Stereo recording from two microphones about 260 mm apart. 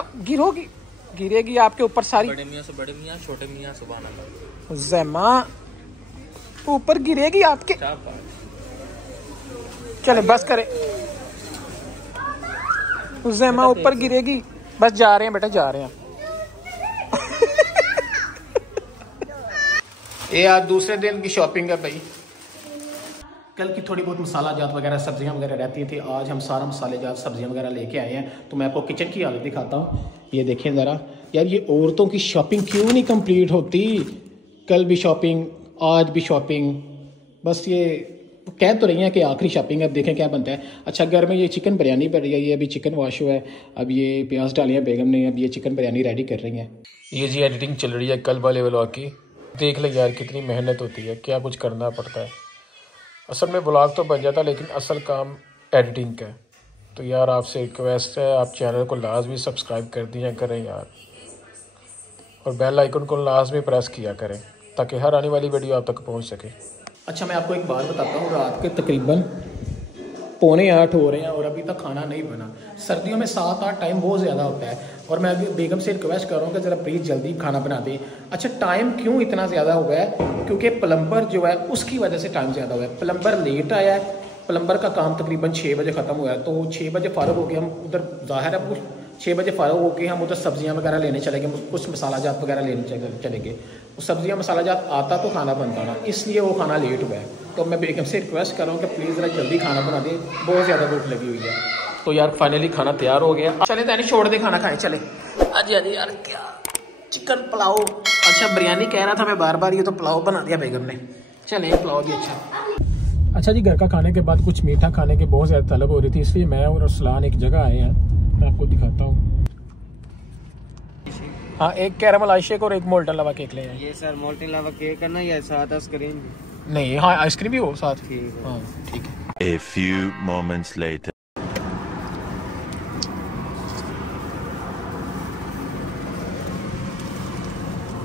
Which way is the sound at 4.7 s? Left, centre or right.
Centre.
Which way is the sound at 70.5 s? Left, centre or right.
Centre.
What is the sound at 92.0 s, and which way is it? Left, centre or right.
Speech, centre.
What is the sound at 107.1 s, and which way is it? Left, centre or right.
Speech, centre.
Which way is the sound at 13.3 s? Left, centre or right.
Centre.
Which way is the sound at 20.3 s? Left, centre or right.
Centre.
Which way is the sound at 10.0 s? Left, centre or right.
Centre.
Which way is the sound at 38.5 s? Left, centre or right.
Centre.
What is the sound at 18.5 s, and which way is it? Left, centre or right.
Laughter, centre.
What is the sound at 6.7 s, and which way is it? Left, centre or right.
A man's voice, centre.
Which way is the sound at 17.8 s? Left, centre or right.
Centre.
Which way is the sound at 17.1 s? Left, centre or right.
Centre.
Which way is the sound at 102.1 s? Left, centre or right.
Centre.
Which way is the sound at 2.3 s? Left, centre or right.
Right.